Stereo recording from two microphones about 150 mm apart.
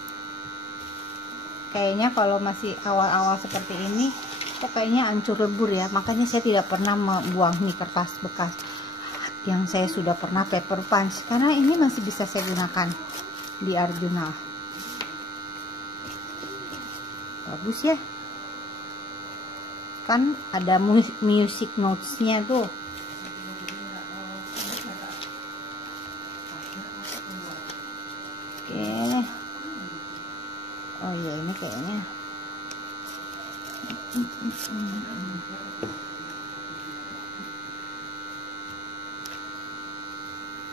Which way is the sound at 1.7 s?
25° left (ahead or behind).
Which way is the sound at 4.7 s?
30° left (ahead or behind).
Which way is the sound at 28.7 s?
30° left (ahead or behind).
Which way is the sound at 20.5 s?
30° left (ahead or behind).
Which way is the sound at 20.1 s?
25° left (ahead or behind).